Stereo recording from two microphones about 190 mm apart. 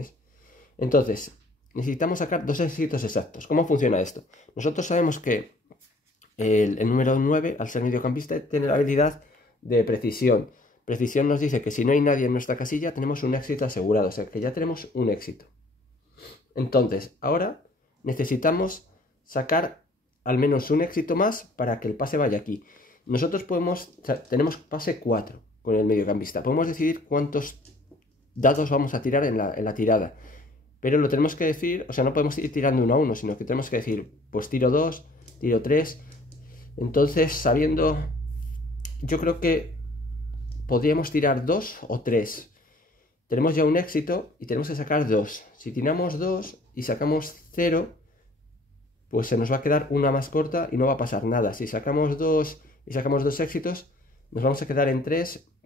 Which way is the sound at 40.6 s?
50° left (ahead or behind).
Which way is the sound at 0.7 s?
45° left (ahead or behind).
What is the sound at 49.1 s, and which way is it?
Speech, 45° left (ahead or behind).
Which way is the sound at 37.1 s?
50° left (ahead or behind).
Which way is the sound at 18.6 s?
45° left (ahead or behind).